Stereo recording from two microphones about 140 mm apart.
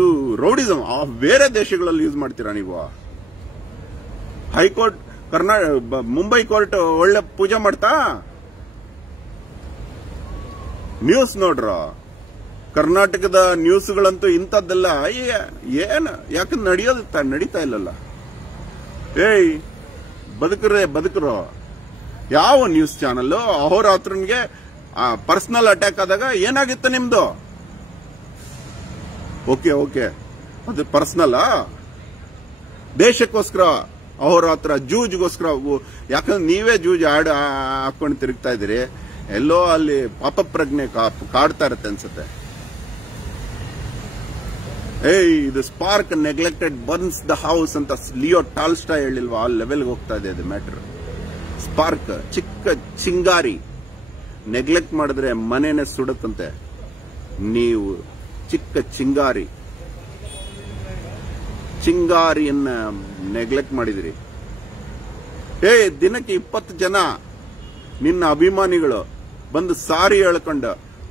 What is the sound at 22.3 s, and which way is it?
A man's voice, 15° left (ahead or behind).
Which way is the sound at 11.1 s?
20° left (ahead or behind).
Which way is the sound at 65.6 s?
10° left (ahead or behind).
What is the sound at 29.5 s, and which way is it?
A man's voice, 15° left (ahead or behind).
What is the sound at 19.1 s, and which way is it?
A man's voice, 10° left (ahead or behind).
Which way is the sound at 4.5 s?
15° left (ahead or behind).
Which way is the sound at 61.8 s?
15° left (ahead or behind).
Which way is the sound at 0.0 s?
10° left (ahead or behind).